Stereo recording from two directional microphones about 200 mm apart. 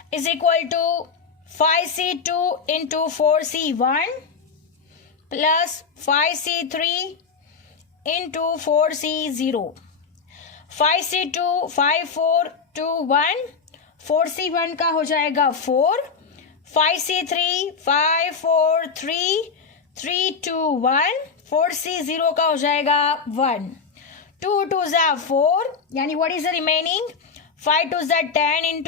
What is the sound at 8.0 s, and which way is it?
A woman's voice, 40° left (ahead or behind).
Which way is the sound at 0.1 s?
35° left (ahead or behind).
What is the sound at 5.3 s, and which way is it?
A woman's voice, 40° left (ahead or behind).